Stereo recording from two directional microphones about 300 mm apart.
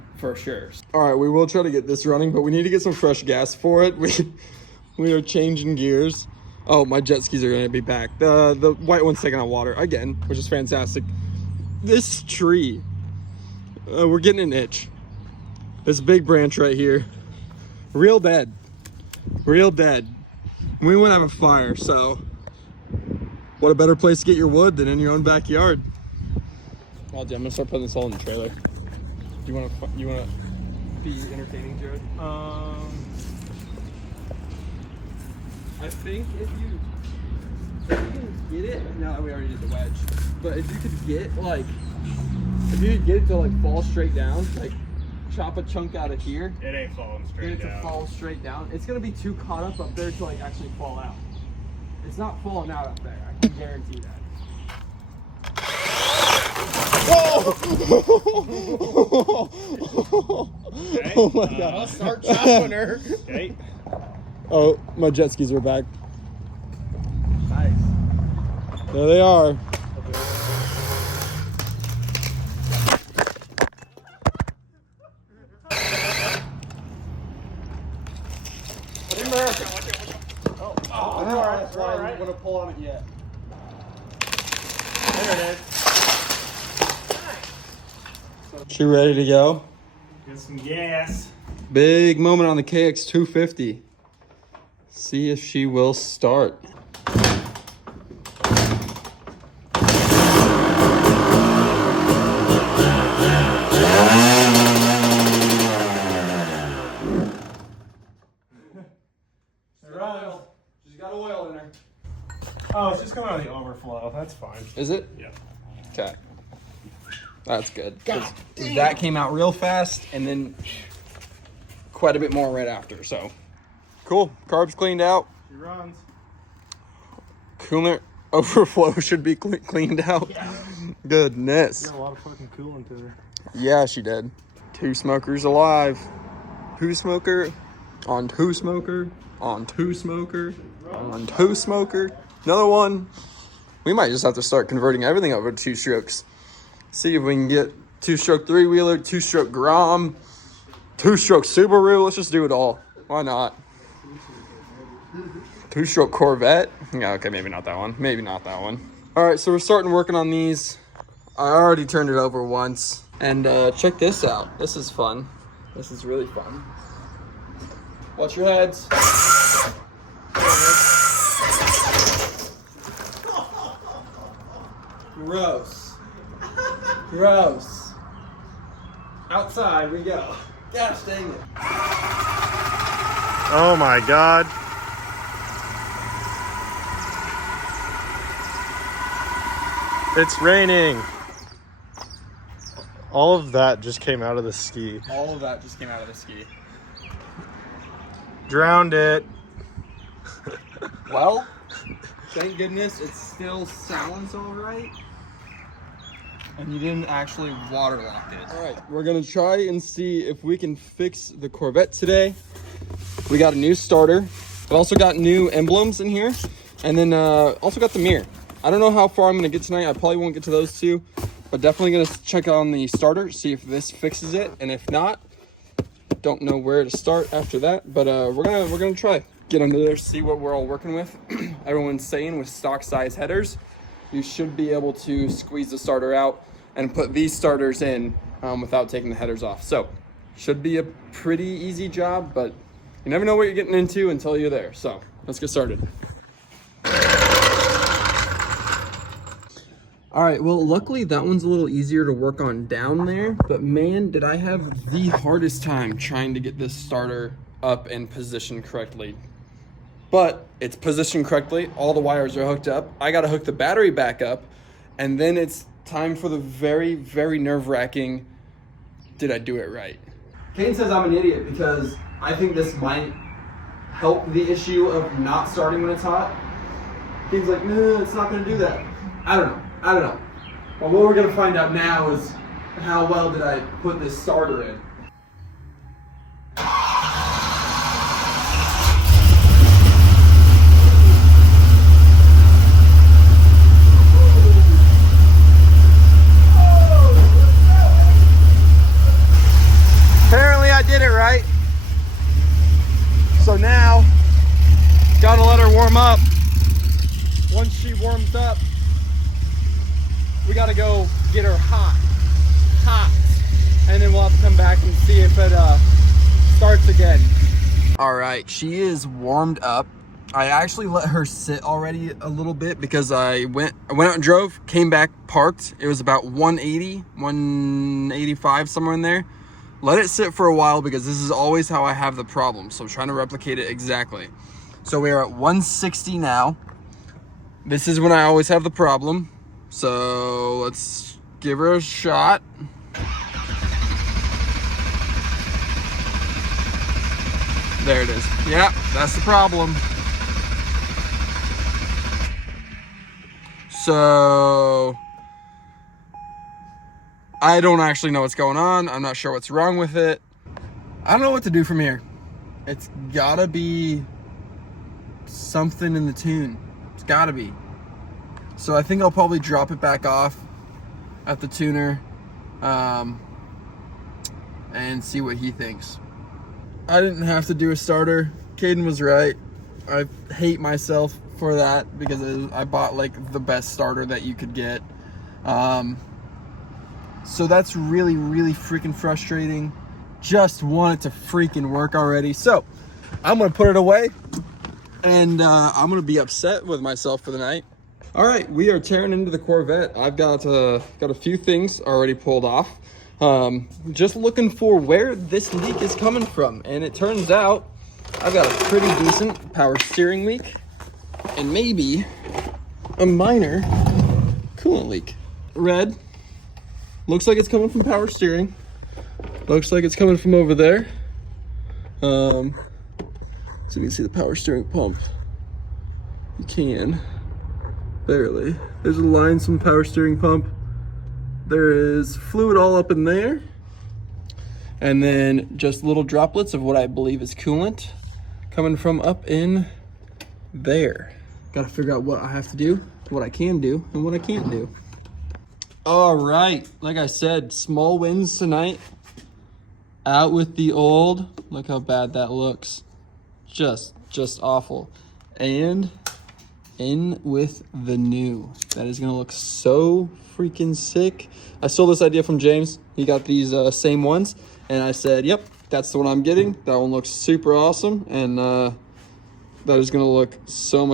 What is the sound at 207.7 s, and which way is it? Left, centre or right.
Speech, right.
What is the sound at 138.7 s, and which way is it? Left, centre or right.
Speech, centre.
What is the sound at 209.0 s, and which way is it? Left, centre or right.
Speech, centre.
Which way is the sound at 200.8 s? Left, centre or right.
Centre.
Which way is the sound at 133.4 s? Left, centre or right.
Centre.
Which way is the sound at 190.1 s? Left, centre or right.
Centre.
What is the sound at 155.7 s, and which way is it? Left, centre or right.
Speech, centre.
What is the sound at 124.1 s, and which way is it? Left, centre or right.
Speech, centre.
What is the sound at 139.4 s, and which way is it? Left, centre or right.
Speech, centre.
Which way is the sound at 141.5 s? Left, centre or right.
Centre.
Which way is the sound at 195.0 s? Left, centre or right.
Right.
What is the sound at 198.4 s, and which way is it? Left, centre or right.
Speech, centre.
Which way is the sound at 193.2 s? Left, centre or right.
Centre.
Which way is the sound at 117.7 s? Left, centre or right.
Centre.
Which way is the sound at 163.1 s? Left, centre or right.
Right.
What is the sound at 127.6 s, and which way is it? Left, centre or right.
Speech, centre.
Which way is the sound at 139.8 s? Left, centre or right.
Centre.